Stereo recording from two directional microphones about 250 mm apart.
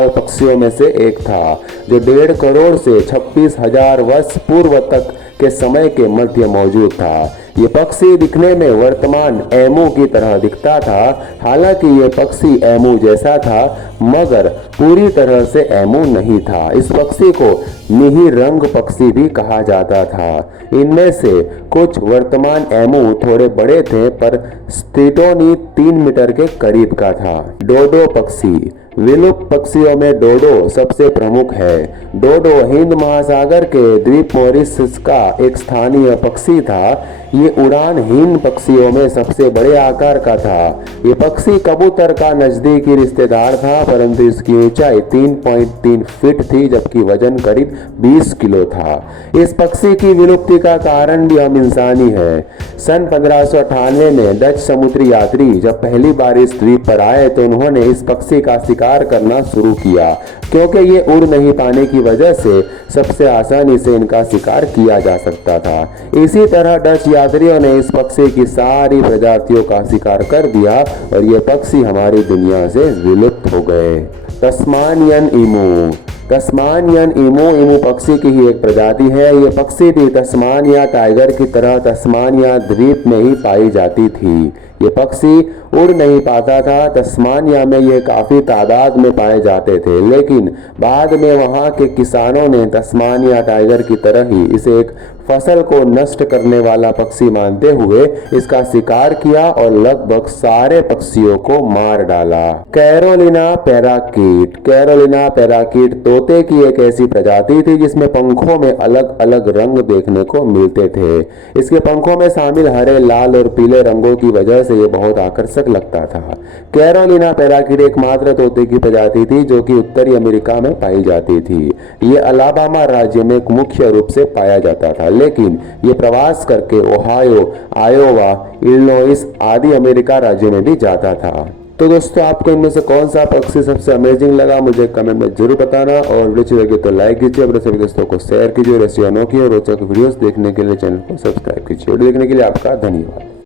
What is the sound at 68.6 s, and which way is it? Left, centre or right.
Speech, left.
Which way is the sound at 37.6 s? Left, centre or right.
Left.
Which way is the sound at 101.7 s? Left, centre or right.
Left.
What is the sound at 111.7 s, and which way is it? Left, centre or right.
Speech, left.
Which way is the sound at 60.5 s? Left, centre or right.
Left.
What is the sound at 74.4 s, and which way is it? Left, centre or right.
A man's voice, left.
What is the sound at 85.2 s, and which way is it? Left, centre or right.
A man's voice, left.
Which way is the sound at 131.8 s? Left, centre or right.
Left.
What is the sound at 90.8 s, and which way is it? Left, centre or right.
A man's voice, left.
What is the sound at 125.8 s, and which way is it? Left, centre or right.
A man's voice, left.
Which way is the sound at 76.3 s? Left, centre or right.
Left.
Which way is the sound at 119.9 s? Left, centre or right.
Left.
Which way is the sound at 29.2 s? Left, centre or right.
Left.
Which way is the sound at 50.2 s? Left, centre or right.
Left.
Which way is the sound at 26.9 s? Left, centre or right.
Left.